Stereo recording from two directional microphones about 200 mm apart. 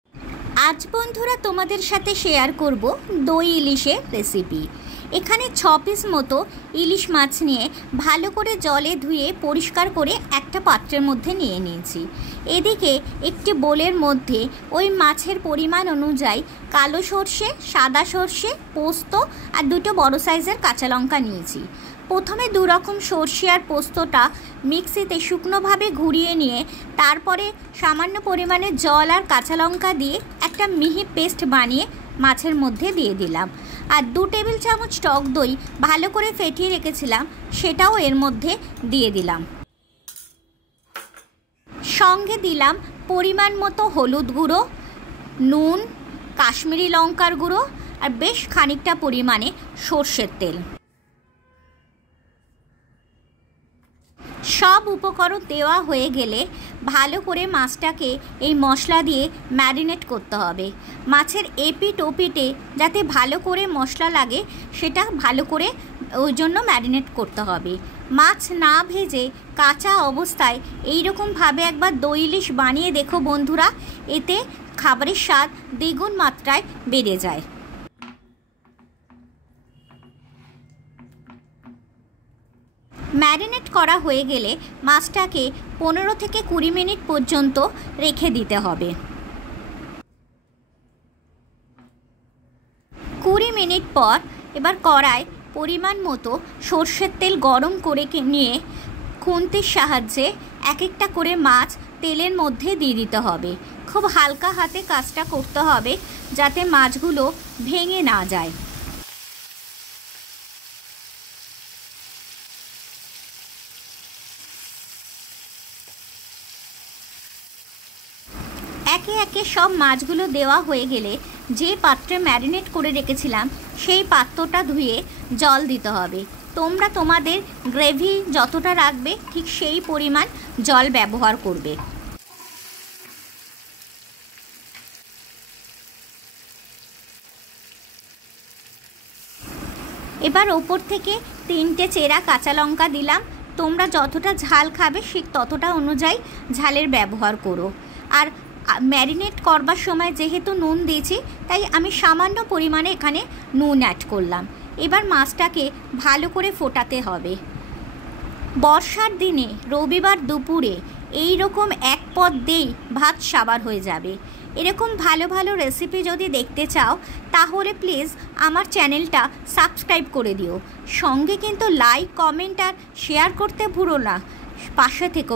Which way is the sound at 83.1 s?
20° right (ahead or behind).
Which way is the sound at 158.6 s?
15° right (ahead or behind).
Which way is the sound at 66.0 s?
15° right (ahead or behind).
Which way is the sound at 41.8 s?
15° right (ahead or behind).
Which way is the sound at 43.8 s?
15° right (ahead or behind).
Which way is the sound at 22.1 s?
10° right (ahead or behind).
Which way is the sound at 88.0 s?
20° right (ahead or behind).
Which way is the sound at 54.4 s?
15° right (ahead or behind).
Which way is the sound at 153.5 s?
20° right (ahead or behind).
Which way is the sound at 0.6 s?
20° right (ahead or behind).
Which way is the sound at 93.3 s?
15° right (ahead or behind).